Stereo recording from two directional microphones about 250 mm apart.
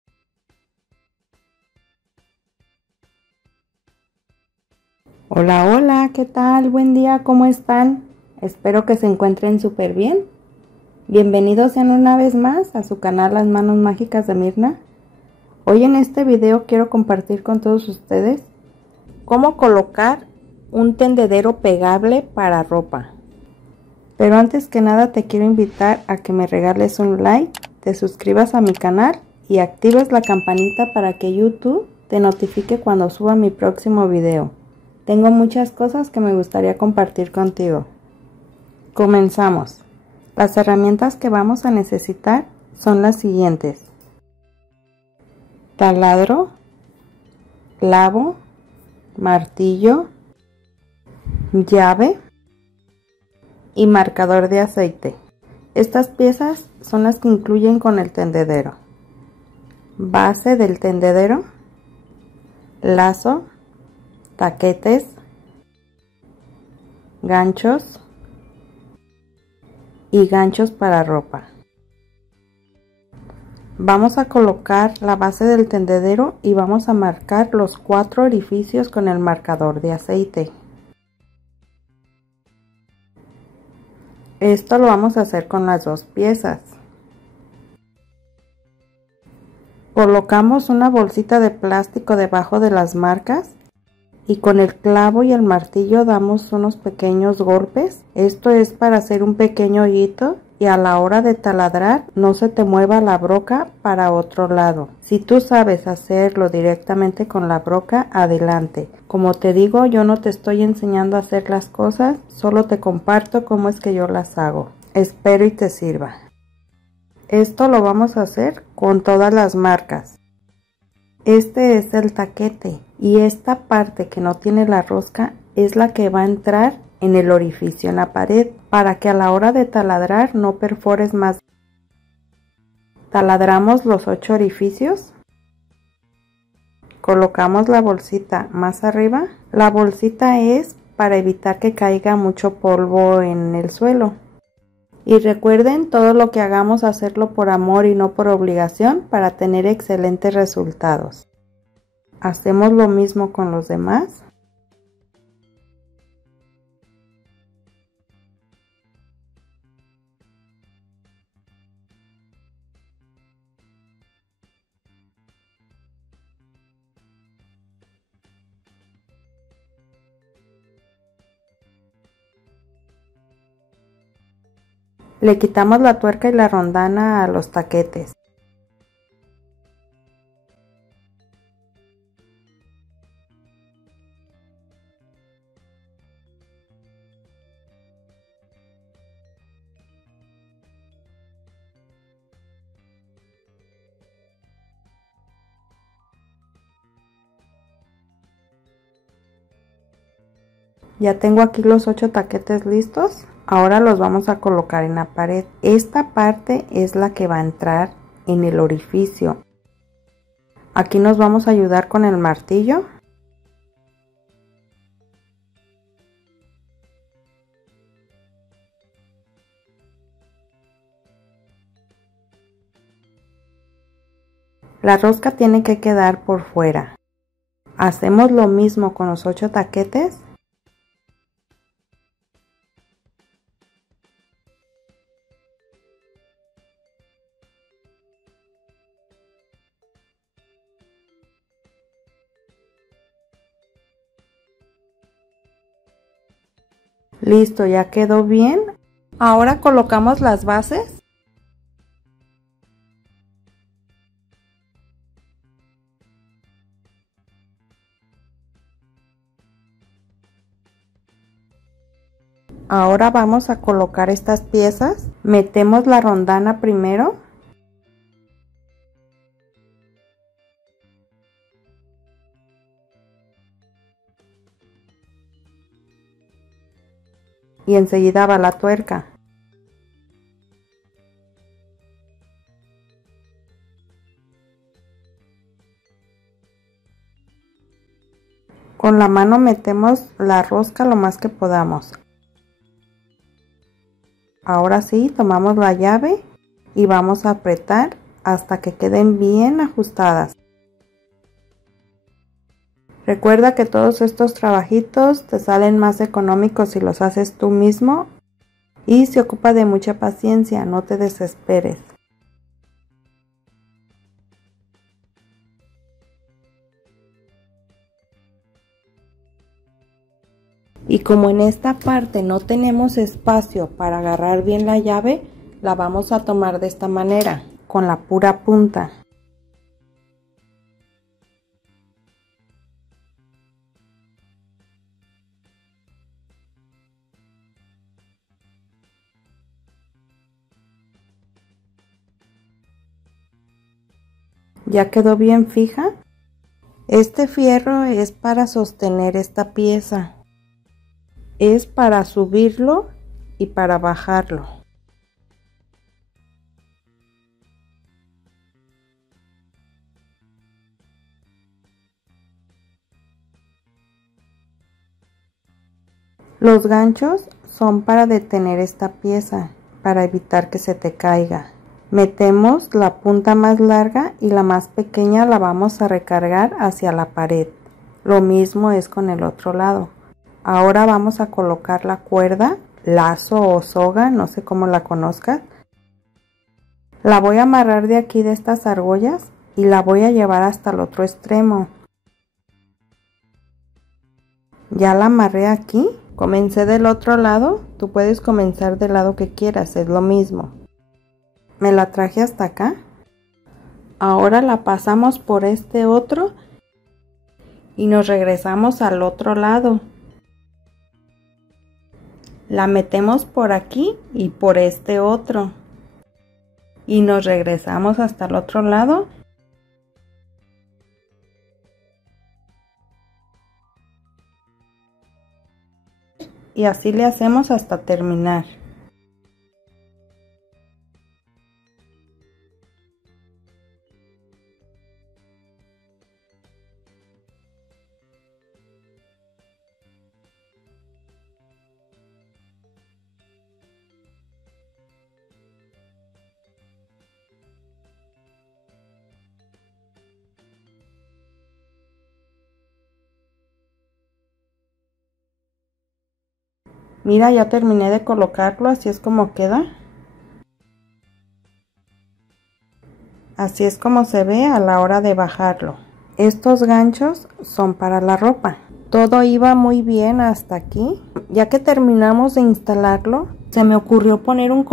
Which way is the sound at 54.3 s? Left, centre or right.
Centre.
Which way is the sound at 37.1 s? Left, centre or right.
Centre.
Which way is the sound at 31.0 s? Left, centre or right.
Centre.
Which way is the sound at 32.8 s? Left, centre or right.
Centre.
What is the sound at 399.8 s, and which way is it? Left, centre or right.
Speech, centre.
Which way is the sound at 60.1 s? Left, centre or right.
Centre.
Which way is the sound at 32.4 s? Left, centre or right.
Centre.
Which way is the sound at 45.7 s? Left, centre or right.
Left.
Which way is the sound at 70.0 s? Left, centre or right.
Centre.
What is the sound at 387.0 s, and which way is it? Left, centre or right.
Speech, centre.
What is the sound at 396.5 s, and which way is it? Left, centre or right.
Speech, centre.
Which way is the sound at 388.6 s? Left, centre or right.
Centre.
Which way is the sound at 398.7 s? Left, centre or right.
Centre.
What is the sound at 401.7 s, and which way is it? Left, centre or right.
Speech, centre.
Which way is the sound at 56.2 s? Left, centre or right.
Centre.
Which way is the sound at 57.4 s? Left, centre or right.
Centre.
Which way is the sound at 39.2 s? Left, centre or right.
Centre.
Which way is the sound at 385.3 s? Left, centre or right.
Centre.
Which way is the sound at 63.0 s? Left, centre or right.
Centre.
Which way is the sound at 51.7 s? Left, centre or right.
Centre.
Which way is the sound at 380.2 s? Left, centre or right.
Centre.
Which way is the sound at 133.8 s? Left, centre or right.
Centre.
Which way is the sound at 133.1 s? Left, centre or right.
Centre.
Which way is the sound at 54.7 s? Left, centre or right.
Centre.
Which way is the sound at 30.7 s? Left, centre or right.
Right.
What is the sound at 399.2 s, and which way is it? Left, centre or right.
Speech, centre.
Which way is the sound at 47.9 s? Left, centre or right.
Centre.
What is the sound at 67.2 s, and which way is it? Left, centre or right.
Speech, centre.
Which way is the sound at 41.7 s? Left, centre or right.
Centre.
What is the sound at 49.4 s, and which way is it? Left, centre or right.
Speech, centre.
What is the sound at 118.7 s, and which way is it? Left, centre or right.
A woman's voice, centre.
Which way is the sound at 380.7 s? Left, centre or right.
Centre.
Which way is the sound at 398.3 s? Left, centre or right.
Centre.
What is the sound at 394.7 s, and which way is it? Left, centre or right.
Speech, centre.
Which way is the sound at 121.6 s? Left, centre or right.
Centre.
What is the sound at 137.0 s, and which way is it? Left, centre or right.
A woman's voice, centre.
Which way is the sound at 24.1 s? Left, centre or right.
Centre.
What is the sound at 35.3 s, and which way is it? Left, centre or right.
Speech, right.